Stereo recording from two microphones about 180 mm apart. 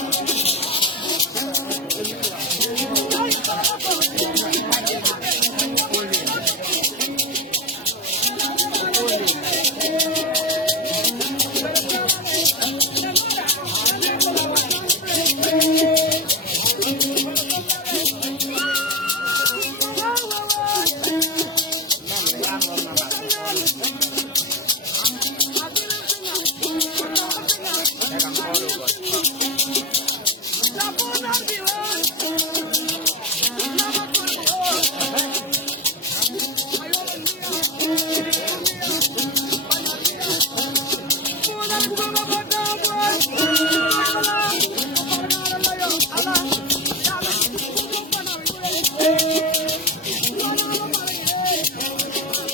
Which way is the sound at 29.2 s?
40° left (ahead or behind).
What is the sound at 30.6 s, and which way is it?
Music, 20° left (ahead or behind).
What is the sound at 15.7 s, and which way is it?
Music, 55° left (ahead or behind).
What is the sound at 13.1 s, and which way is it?
Music, 35° left (ahead or behind).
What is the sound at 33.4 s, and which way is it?
Music, 5° left (ahead or behind).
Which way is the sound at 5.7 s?
55° right (ahead or behind).